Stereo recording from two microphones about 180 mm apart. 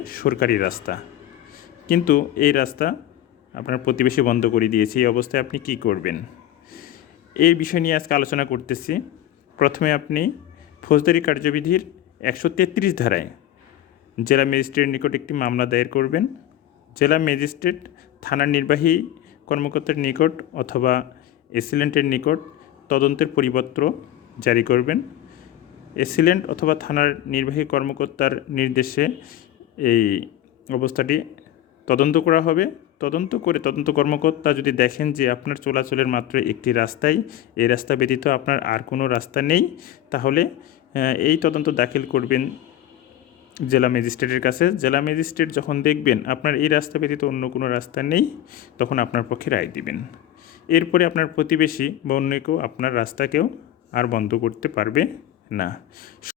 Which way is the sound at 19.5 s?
50° left (ahead or behind).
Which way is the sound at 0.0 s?
55° left (ahead or behind).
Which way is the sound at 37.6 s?
55° left (ahead or behind).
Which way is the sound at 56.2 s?
55° left (ahead or behind).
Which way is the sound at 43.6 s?
55° left (ahead or behind).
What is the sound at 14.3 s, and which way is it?
A man's voice, 55° left (ahead or behind).